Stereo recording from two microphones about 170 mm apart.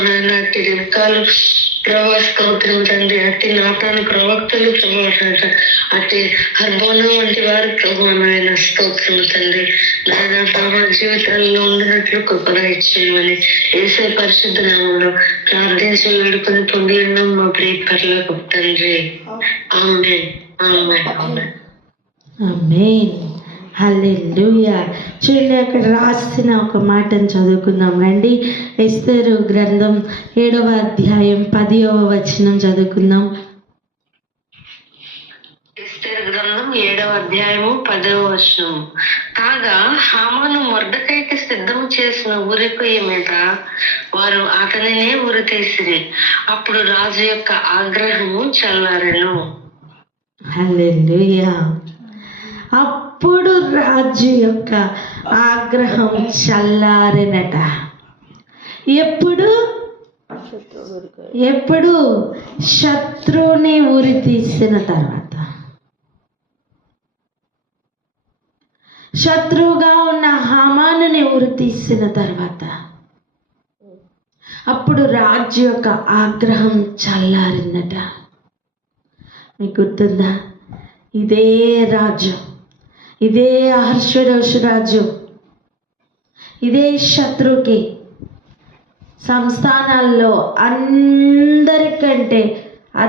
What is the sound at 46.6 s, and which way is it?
Speech, 55° right (ahead or behind).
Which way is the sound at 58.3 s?
55° right (ahead or behind).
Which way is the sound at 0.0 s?
55° right (ahead or behind).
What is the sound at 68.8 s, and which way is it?
Female singing, 55° right (ahead or behind).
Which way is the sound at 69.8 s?
55° right (ahead or behind).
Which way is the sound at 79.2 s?
55° right (ahead or behind).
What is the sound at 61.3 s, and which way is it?
Speech, 55° right (ahead or behind).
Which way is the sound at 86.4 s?
55° right (ahead or behind).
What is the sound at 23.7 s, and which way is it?
Speech, 55° right (ahead or behind).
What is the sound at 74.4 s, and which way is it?
A woman's voice, 55° right (ahead or behind).